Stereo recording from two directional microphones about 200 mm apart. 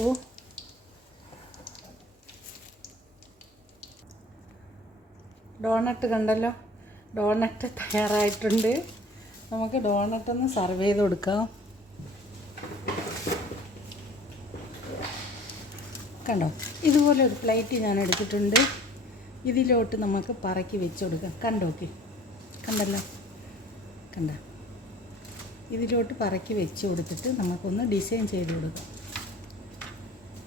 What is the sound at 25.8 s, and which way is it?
A woman's voice, 50° left (ahead or behind).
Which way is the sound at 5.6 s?
5° left (ahead or behind).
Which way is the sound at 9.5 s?
30° left (ahead or behind).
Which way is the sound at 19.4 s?
50° left (ahead or behind).